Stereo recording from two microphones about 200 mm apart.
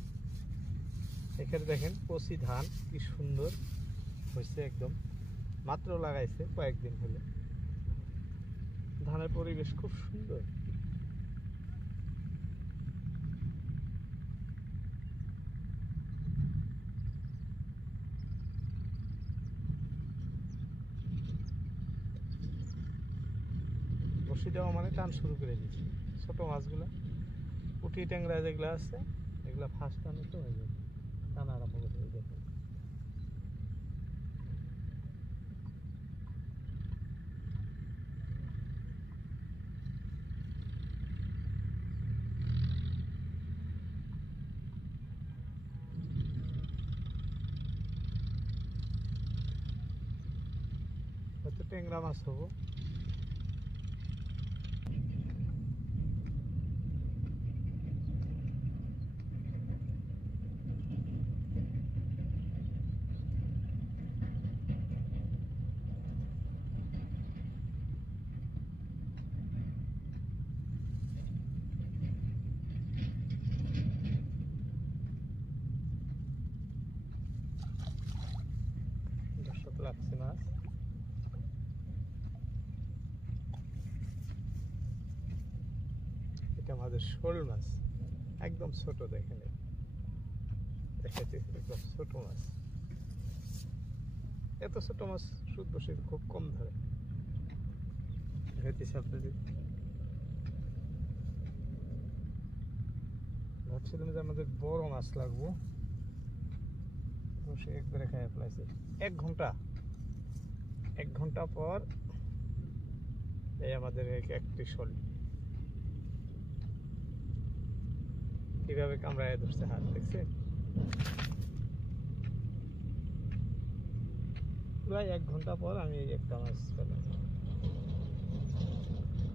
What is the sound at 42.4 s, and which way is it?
Vehicle, 65° right (ahead or behind).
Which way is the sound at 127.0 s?
20° right (ahead or behind).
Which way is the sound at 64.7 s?
45° right (ahead or behind).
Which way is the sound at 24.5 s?
10° right (ahead or behind).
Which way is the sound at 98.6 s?
10° right (ahead or behind).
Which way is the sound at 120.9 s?
5° left (ahead or behind).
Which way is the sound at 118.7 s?
10° right (ahead or behind).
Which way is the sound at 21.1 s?
65° right (ahead or behind).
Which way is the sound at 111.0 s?
5° right (ahead or behind).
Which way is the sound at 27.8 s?
10° right (ahead or behind).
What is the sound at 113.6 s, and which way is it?
Speech, 10° right (ahead or behind).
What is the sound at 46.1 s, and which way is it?
Vehicle, 65° right (ahead or behind).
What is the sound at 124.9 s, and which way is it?
Speech, 10° right (ahead or behind).